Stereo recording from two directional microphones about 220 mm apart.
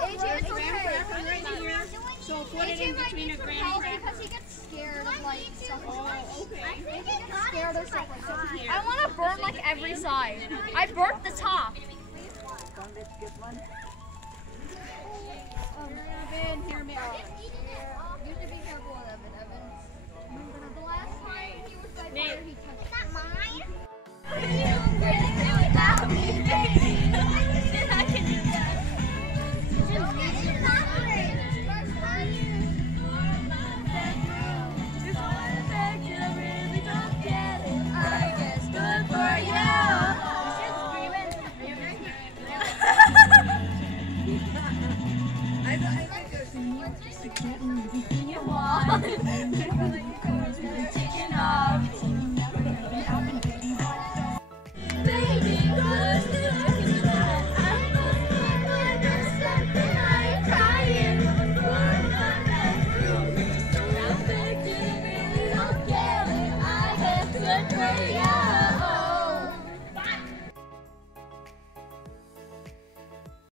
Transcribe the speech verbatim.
So put it in between a graham cracker. Because he gets scared of like stuff. Oh, okay. I think he gets scared of stuff like that. I want to burn like every side. I burnt the top. Oh, Evan, hear me out. You should be careful with Evan, Evan. The last time he was by fire, he touched. Is that mine? What are you doing without me, baby? I can do that.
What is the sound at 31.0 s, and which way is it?
Music, 50° left (ahead or behind).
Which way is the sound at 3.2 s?
25° left (ahead or behind).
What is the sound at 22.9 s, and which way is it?
Children playing, 10° left (ahead or behind).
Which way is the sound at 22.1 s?
10° right (ahead or behind).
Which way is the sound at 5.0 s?
20° left (ahead or behind).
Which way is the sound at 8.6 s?
5° left (ahead or behind).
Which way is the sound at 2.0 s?
25° left (ahead or behind).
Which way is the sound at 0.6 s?
20° left (ahead or behind).